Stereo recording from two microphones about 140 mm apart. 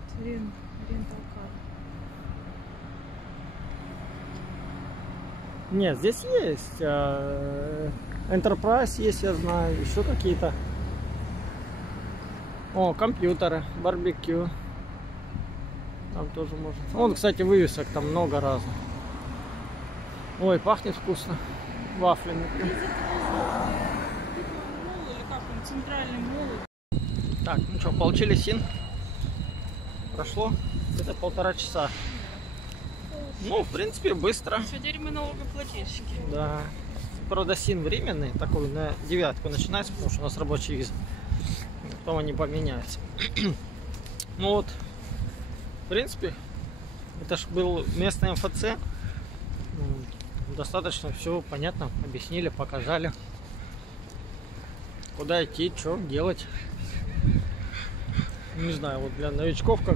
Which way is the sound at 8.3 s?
20° right (ahead or behind).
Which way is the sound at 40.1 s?
5° left (ahead or behind).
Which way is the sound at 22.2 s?
90° right.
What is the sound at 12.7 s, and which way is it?
Speech, 5° right (ahead or behind).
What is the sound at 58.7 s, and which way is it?
Speech, centre (ahead or behind).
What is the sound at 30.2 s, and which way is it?
Speech, 15° right (ahead or behind).